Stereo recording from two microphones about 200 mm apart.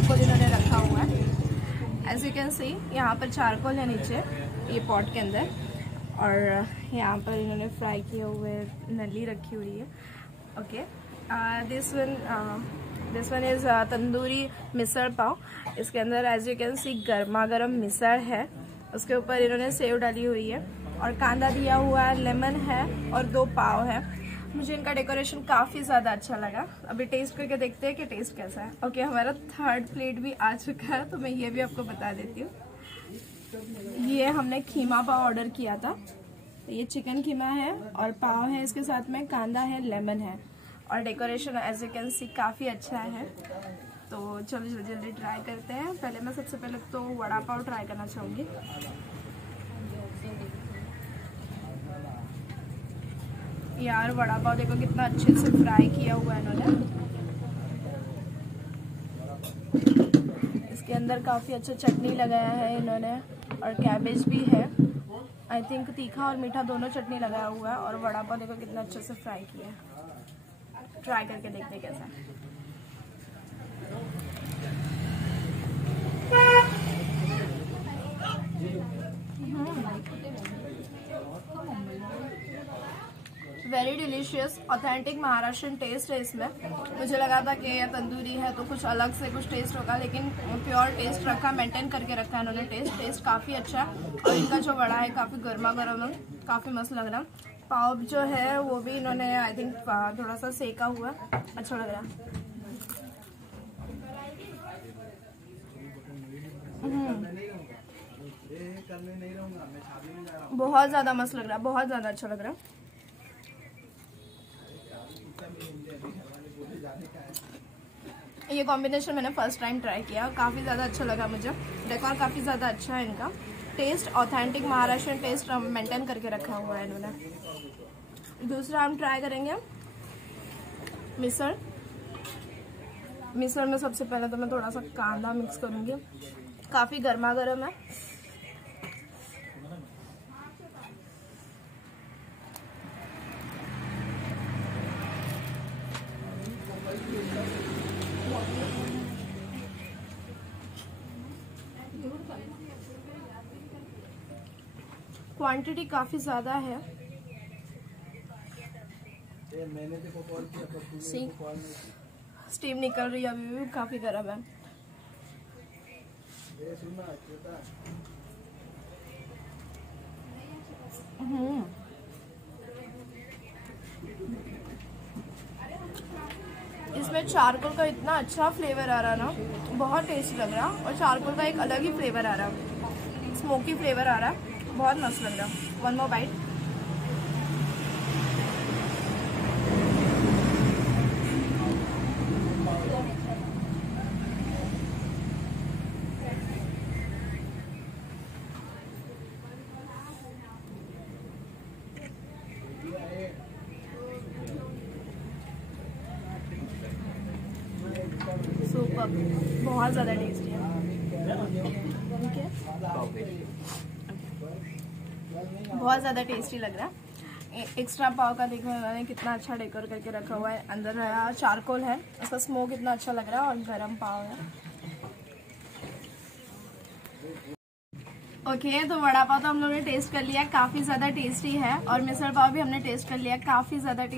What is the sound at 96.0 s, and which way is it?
A woman's voice, 15° left (ahead or behind).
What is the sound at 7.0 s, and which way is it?
A woman's voice, 30° left (ahead or behind).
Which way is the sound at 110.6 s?
Centre (ahead or behind).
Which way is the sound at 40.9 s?
10° left (ahead or behind).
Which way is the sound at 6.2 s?
50° left (ahead or behind).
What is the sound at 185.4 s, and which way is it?
Speech, 15° left (ahead or behind).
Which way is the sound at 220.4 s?
15° right (ahead or behind).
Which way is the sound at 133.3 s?
15° left (ahead or behind).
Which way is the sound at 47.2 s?
Centre (ahead or behind).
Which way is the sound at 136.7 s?
10° left (ahead or behind).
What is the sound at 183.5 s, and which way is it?
A woman's voice, 5° left (ahead or behind).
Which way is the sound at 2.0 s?
Centre (ahead or behind).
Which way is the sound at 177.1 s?
5° left (ahead or behind).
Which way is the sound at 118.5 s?
Centre (ahead or behind).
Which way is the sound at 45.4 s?
Centre (ahead or behind).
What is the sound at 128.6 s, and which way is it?
A woman's voice, 5° left (ahead or behind).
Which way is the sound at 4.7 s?
30° left (ahead or behind).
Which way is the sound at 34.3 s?
15° left (ahead or behind).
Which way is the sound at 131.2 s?
Centre (ahead or behind).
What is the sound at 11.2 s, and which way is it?
A woman's voice, 5° left (ahead or behind).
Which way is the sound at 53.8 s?
Centre (ahead or behind).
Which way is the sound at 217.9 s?
5° left (ahead or behind).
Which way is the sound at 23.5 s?
Centre (ahead or behind).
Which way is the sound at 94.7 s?
20° left (ahead or behind).